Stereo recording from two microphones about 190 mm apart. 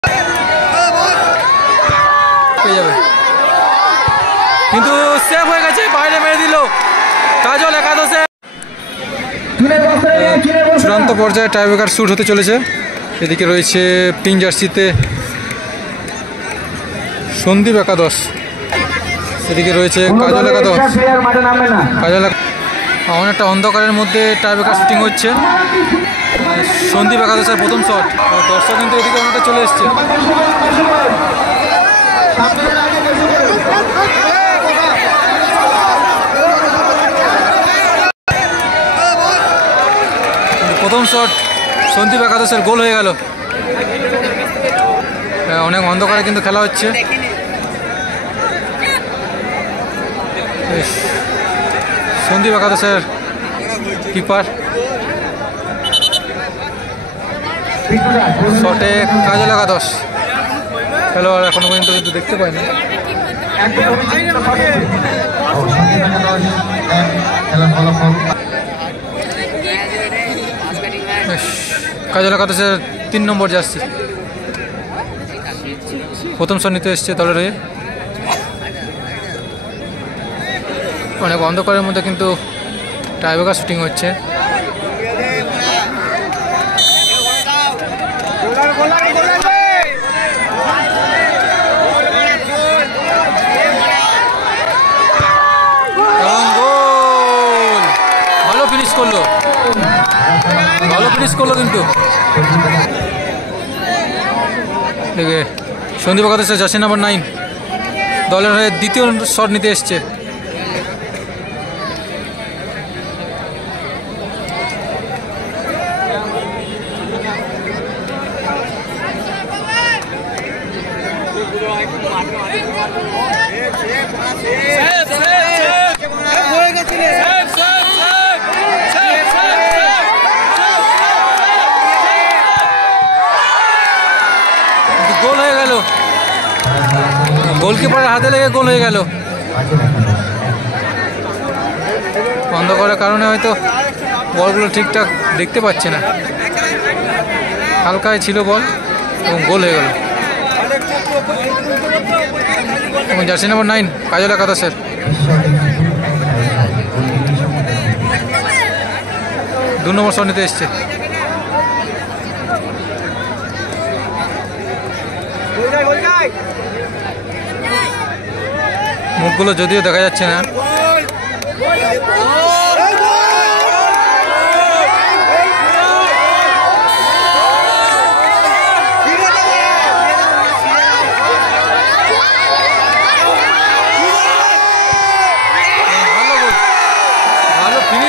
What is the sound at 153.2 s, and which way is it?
A man's voice, centre (ahead or behind).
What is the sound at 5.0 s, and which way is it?
Speech, centre (ahead or behind).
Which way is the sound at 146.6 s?
70° right (ahead or behind).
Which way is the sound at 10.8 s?
Centre (ahead or behind).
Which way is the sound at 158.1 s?
65° right (ahead or behind).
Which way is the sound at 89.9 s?
55° right (ahead or behind).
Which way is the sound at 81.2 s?
Centre (ahead or behind).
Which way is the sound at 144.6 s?
Centre (ahead or behind).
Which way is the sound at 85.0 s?
55° right (ahead or behind).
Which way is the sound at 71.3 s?
Centre (ahead or behind).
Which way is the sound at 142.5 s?
Centre (ahead or behind).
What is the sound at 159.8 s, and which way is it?
A man's voice, centre (ahead or behind).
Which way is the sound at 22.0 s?
5° left (ahead or behind).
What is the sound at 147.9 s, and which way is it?
A man's voice, centre (ahead or behind).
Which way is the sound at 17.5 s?
5° left (ahead or behind).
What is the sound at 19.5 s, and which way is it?
Speech, 5° left (ahead or behind).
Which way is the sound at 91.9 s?
60° right (ahead or behind).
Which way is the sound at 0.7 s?
45° right (ahead or behind).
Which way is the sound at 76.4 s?
Centre (ahead or behind).